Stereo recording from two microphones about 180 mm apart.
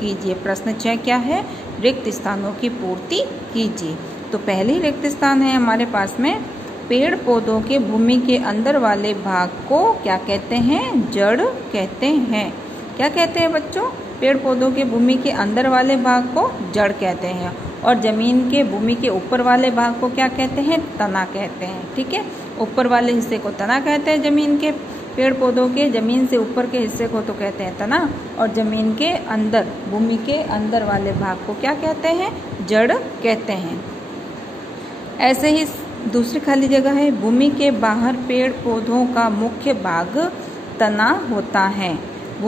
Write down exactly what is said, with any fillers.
कीजिए। प्रश्न छः क्या है, रिक्त स्थानों की पूर्ति कीजिए। तो पहली रिक्त स्थान है हमारे पास में, पेड़ पौधों के भूमि के अंदर वाले भाग को क्या कहते हैं, जड़ कहते हैं। क्या कहते हैं बच्चों, पेड़ पौधों के भूमि के अंदर वाले भाग को जड़ कहते हैं और ज़मीन के भूमि के ऊपर वाले भाग को क्या कहते हैं, तना कहते हैं। ठीक है, ऊपर वाले हिस्से को तना कहते हैं ज़मीन के, पेड़ पौधों के ज़मीन से ऊपर के हिस्से को तो कहते हैं तना, और ज़मीन के अंदर भूमि के अंदर वाले भाग को क्या कहते हैं, जड़ कहते हैं। ऐसे ही दूसरी खाली जगह है, भूमि के बाहर पेड़ पौधों का मुख्य भाग तना होता है।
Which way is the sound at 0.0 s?
5° left (ahead or behind).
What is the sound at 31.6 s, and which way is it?
A woman's voice, 5° left (ahead or behind).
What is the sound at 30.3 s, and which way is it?
A woman's voice, 20° left (ahead or behind).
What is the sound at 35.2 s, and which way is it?
A woman's voice, centre (ahead or behind).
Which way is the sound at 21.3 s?
5° left (ahead or behind).